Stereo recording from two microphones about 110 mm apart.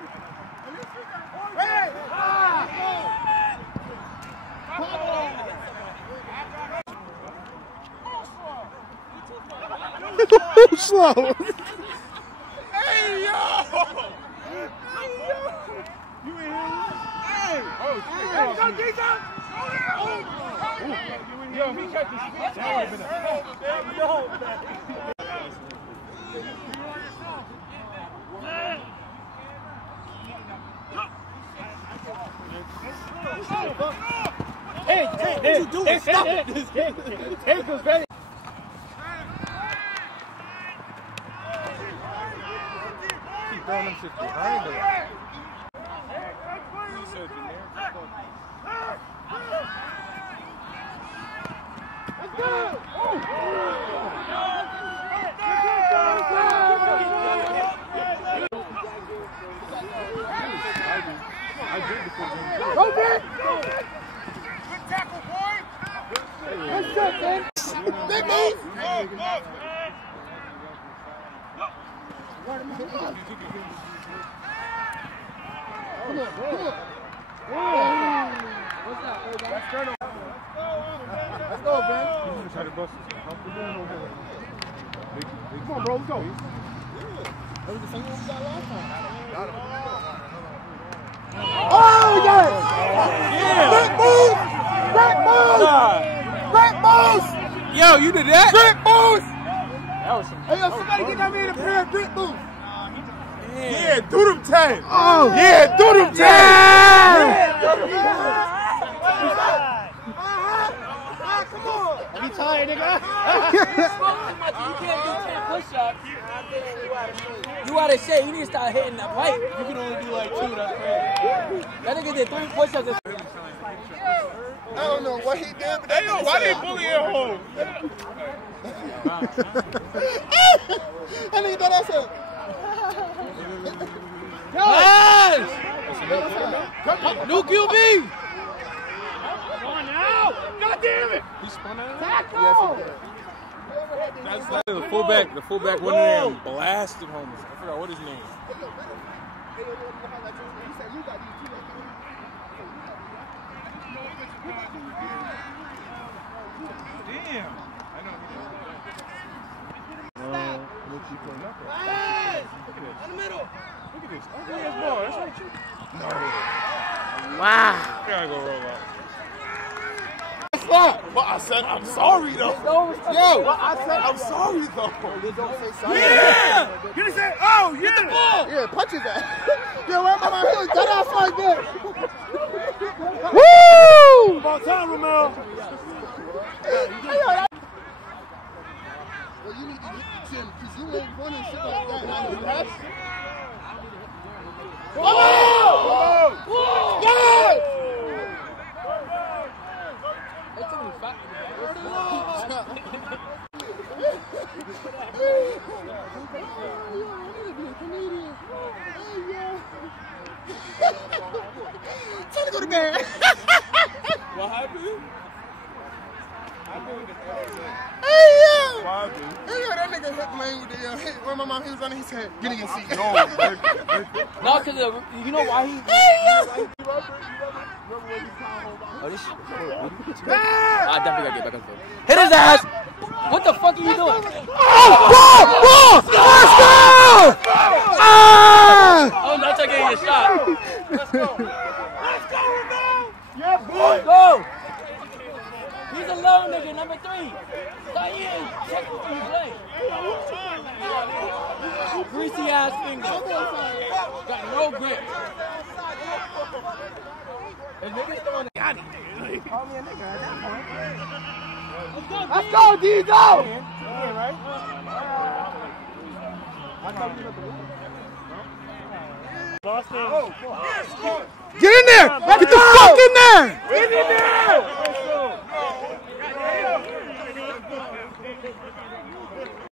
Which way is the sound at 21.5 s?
35° right (ahead or behind).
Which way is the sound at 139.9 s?
45° right (ahead or behind).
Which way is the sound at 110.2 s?
30° left (ahead or behind).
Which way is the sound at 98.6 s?
20° right (ahead or behind).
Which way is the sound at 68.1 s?
45° right (ahead or behind).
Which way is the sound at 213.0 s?
Centre (ahead or behind).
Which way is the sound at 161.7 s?
40° right (ahead or behind).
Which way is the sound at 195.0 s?
45° left (ahead or behind).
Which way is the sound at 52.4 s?
40° right (ahead or behind).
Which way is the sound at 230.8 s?
50° left (ahead or behind).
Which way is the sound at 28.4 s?
15° left (ahead or behind).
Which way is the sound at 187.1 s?
5° right (ahead or behind).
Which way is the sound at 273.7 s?
25° right (ahead or behind).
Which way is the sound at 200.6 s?
50° left (ahead or behind).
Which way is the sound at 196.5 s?
50° left (ahead or behind).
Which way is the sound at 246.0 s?
50° left (ahead or behind).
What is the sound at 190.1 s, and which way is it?
Speech, 45° left (ahead or behind).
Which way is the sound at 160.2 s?
40° right (ahead or behind).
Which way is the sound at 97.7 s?
40° right (ahead or behind).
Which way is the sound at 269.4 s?
55° left (ahead or behind).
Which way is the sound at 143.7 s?
50° left (ahead or behind).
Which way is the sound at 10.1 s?
10° left (ahead or behind).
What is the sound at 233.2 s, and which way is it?
Speech, 50° left (ahead or behind).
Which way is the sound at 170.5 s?
50° left (ahead or behind).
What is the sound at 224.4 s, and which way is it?
Speech, 50° left (ahead or behind).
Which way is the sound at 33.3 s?
Centre (ahead or behind).